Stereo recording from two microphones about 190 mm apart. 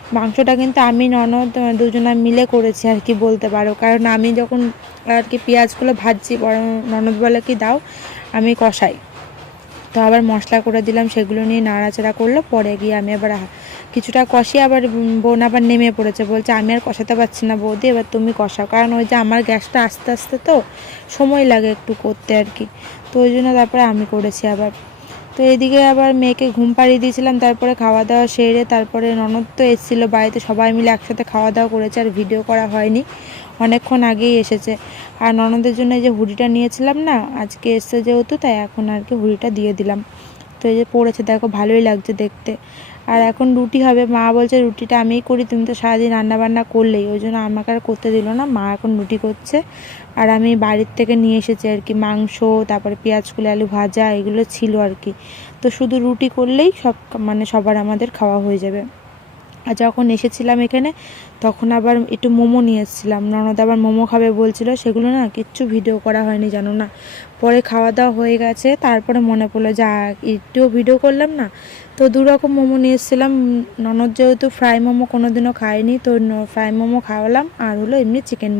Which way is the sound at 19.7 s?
40° left (ahead or behind).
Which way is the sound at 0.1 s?
40° left (ahead or behind).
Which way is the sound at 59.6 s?
40° left (ahead or behind).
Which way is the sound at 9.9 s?
40° left (ahead or behind).